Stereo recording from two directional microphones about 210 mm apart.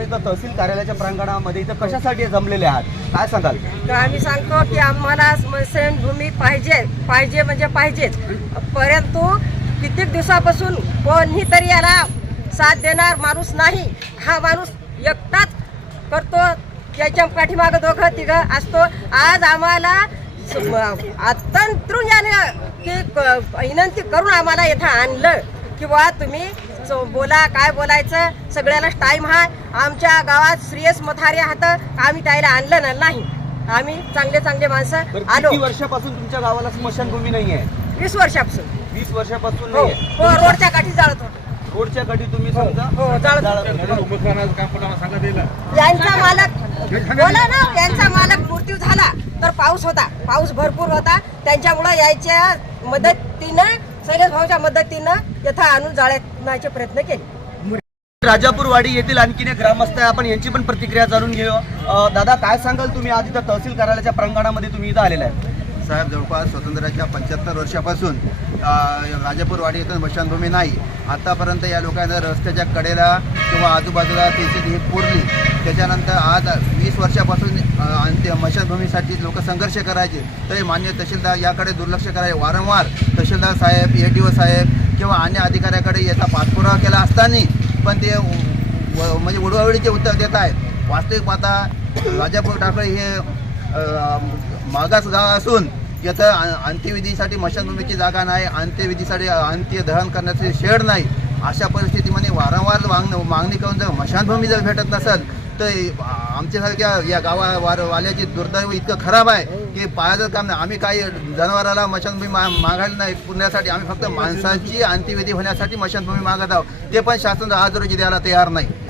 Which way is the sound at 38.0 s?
5° left (ahead or behind).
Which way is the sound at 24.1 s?
Centre (ahead or behind).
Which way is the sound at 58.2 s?
Centre (ahead or behind).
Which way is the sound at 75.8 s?
15° left (ahead or behind).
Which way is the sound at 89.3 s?
15° left (ahead or behind).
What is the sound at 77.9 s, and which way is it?
Speech, 10° left (ahead or behind).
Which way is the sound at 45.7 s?
Centre (ahead or behind).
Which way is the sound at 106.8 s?
10° left (ahead or behind).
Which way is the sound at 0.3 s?
15° right (ahead or behind).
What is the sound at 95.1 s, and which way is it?
A man's voice, 15° left (ahead or behind).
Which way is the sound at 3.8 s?
5° left (ahead or behind).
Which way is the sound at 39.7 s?
15° left (ahead or behind).